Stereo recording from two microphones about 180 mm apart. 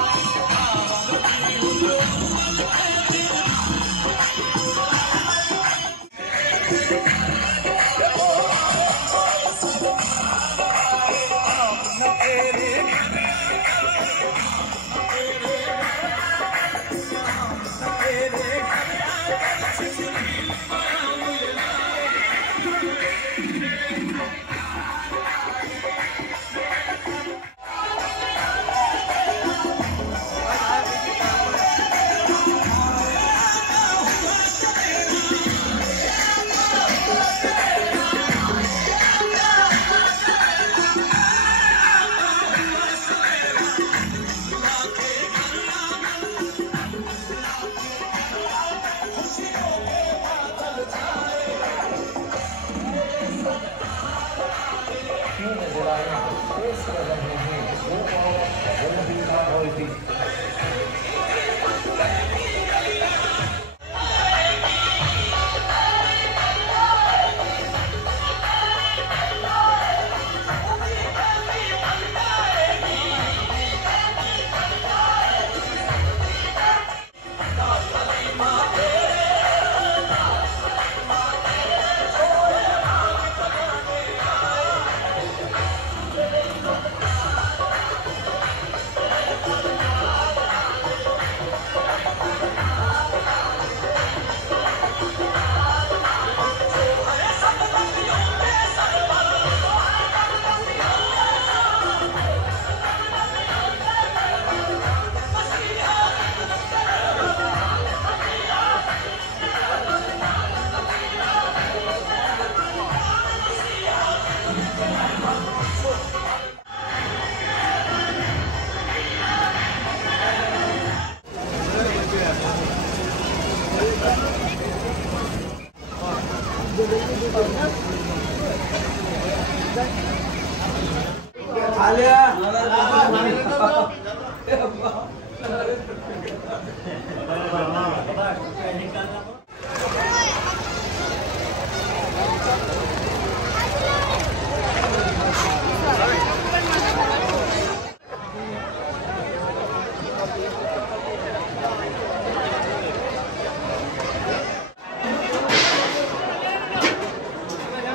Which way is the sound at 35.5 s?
35° left (ahead or behind).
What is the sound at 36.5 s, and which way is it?
Music, 55° left (ahead or behind).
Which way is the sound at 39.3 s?
70° right (ahead or behind).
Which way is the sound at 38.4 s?
40° right (ahead or behind).